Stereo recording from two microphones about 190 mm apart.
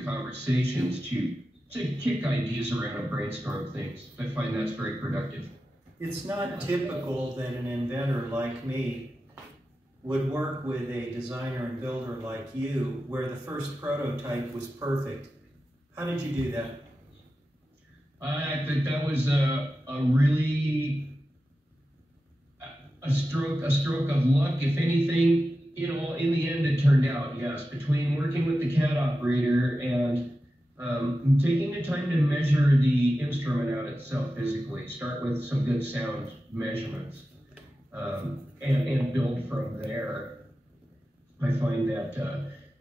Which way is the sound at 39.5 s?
15° right (ahead or behind).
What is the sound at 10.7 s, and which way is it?
A man's voice, 10° right (ahead or behind).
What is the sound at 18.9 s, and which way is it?
A man's voice, 10° right (ahead or behind).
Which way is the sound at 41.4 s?
10° right (ahead or behind).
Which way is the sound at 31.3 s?
10° right (ahead or behind).